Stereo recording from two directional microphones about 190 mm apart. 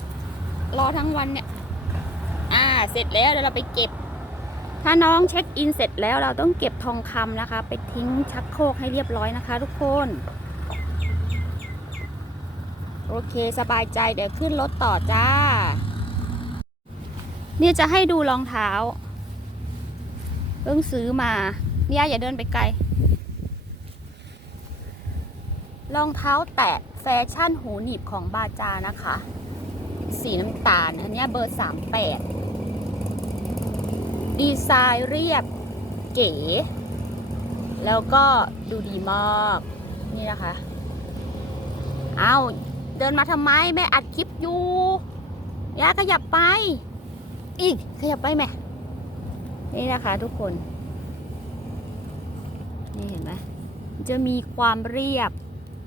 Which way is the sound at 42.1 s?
15° left (ahead or behind).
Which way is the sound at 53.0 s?
10° left (ahead or behind).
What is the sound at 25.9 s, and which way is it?
Speech, 15° left (ahead or behind).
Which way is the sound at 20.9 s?
Centre (ahead or behind).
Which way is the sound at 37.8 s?
15° left (ahead or behind).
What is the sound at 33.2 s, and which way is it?
Vehicle, centre (ahead or behind).